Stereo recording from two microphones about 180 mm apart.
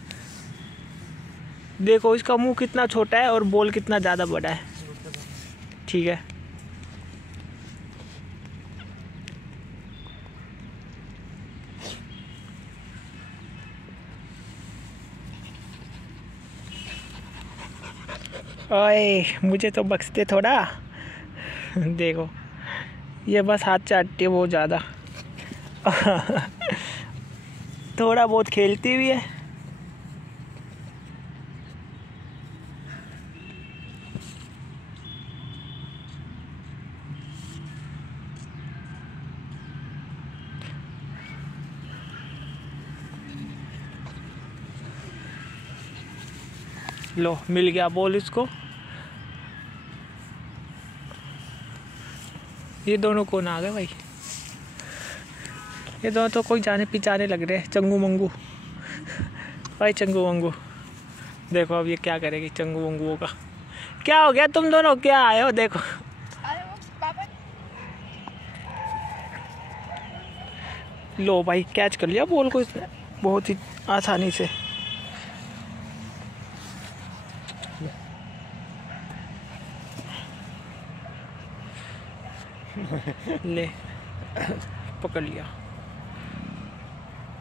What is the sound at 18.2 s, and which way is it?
Speech, 20° right (ahead or behind).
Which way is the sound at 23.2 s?
10° left (ahead or behind).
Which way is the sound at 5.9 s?
Centre (ahead or behind).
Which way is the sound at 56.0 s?
5° right (ahead or behind).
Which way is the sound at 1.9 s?
5° left (ahead or behind).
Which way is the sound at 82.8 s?
40° left (ahead or behind).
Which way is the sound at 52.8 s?
Centre (ahead or behind).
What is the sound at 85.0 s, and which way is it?
Speech, centre (ahead or behind).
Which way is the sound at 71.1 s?
5° right (ahead or behind).